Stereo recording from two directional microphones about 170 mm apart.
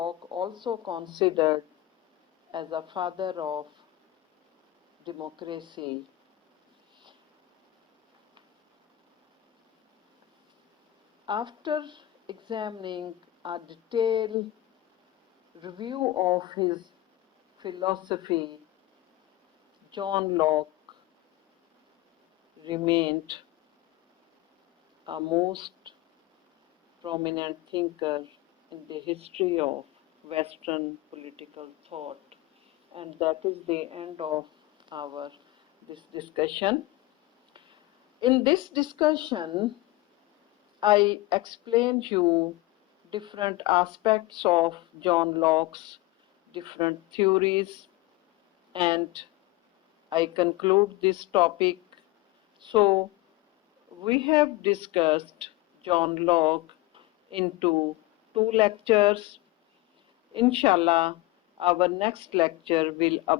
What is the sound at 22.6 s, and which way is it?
A woman's voice, 25° right (ahead or behind).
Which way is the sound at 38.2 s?
25° right (ahead or behind).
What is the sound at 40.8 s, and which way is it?
A woman's voice, 25° right (ahead or behind).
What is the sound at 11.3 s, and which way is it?
Speech, 25° right (ahead or behind).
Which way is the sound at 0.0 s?
25° right (ahead or behind).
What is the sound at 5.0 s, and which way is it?
Speech, 25° right (ahead or behind).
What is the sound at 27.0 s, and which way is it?
A woman's voice, 25° right (ahead or behind).